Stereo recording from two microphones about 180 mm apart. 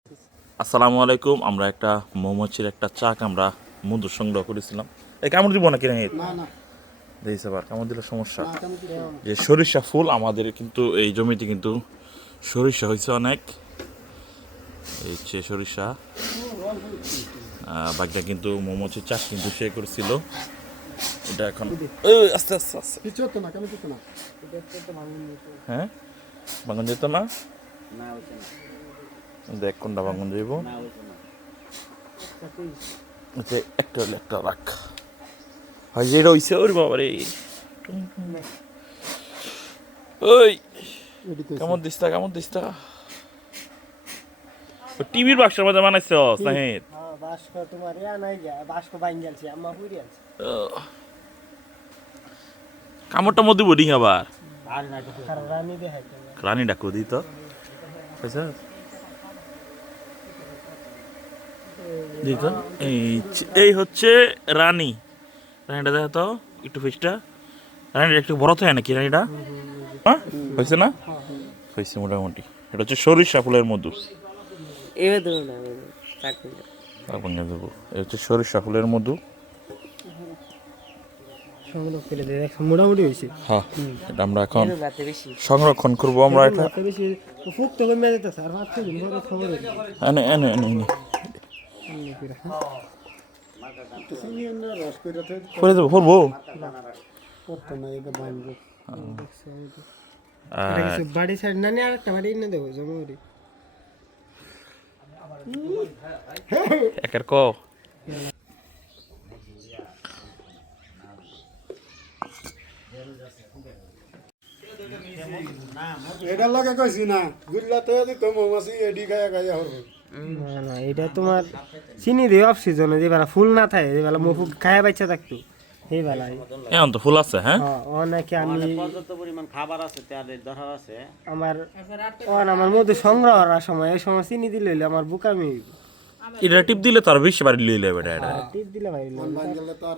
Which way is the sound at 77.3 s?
30° right (ahead or behind).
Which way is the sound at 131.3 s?
50° right (ahead or behind).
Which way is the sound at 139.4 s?
75° right (ahead or behind).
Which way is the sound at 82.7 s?
90° right.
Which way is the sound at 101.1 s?
65° right (ahead or behind).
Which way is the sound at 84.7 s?
10° right (ahead or behind).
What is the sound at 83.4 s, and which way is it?
Speech, 40° right (ahead or behind).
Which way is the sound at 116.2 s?
55° right (ahead or behind).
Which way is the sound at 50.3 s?
5° right (ahead or behind).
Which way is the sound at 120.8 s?
50° right (ahead or behind).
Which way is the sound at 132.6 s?
50° right (ahead or behind).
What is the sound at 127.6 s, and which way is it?
Speech, 50° right (ahead or behind).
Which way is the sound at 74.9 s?
45° right (ahead or behind).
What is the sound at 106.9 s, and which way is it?
Speech, 10° right (ahead or behind).